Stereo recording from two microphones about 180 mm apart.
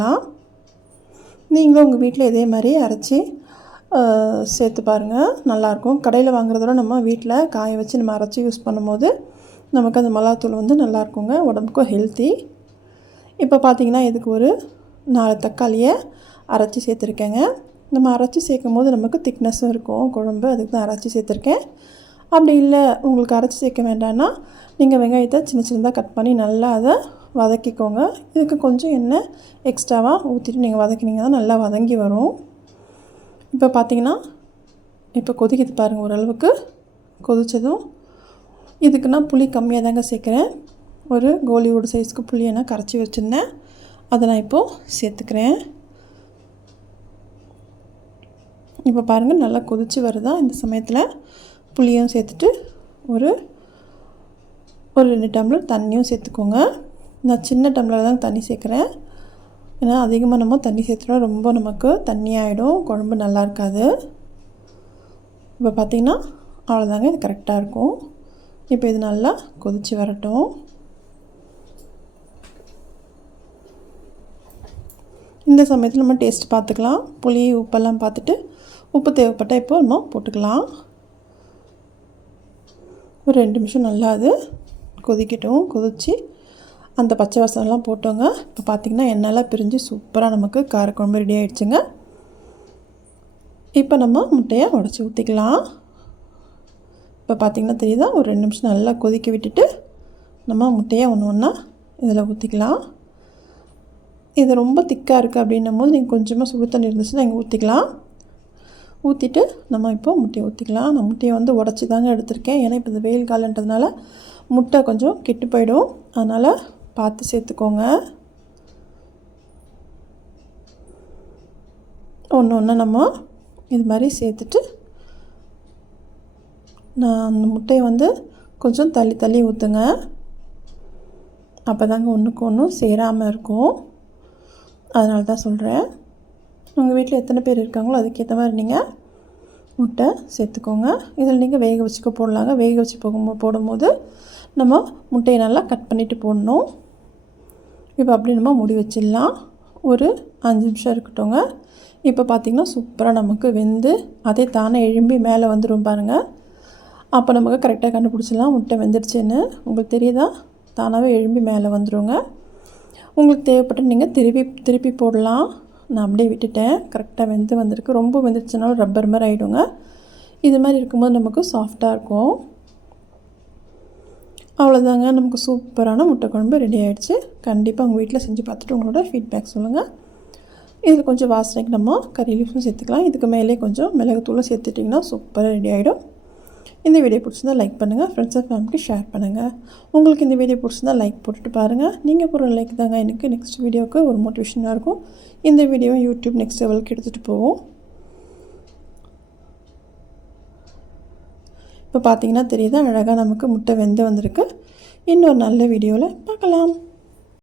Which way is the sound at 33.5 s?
25° right (ahead or behind).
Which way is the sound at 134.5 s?
20° right (ahead or behind).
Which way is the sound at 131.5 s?
15° right (ahead or behind).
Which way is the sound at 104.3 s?
25° right (ahead or behind).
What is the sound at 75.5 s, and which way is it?
A woman's voice, 30° right (ahead or behind).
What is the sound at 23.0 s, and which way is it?
A woman's voice, 25° right (ahead or behind).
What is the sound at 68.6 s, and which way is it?
A woman's voice, 25° right (ahead or behind).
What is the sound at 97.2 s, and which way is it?
Speech, 30° right (ahead or behind).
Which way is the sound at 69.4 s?
25° right (ahead or behind).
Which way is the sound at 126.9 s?
20° right (ahead or behind).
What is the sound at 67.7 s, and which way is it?
Speech, 15° right (ahead or behind).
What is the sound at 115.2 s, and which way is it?
A woman's voice, 25° right (ahead or behind).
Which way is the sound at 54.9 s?
25° right (ahead or behind).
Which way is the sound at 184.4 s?
25° right (ahead or behind).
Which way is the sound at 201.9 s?
25° right (ahead or behind).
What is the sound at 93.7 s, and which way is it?
Speech, 25° right (ahead or behind).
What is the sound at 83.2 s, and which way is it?
A woman's voice, 25° right (ahead or behind).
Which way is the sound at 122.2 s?
15° right (ahead or behind).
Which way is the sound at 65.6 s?
25° right (ahead or behind).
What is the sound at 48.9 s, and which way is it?
A woman's voice, 30° right (ahead or behind).